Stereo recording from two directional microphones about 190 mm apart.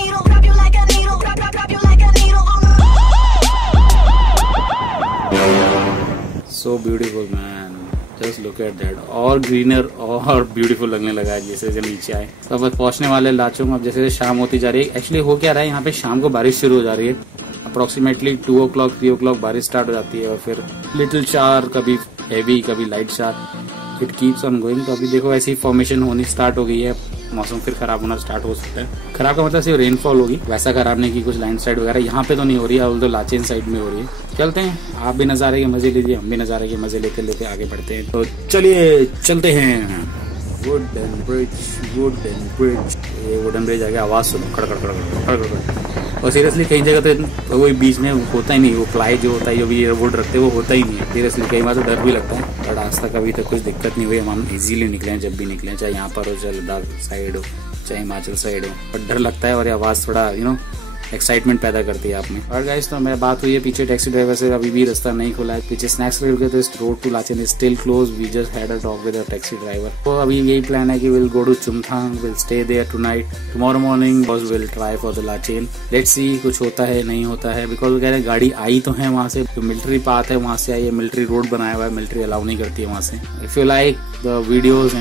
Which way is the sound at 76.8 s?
20° right (ahead or behind).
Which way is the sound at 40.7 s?
Centre (ahead or behind).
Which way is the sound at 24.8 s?
Centre (ahead or behind).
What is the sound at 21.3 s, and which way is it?
Speech, 25° right (ahead or behind).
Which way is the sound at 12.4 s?
25° right (ahead or behind).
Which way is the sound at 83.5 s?
20° right (ahead or behind).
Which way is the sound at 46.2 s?
20° right (ahead or behind).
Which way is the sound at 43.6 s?
20° right (ahead or behind).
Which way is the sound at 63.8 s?
25° right (ahead or behind).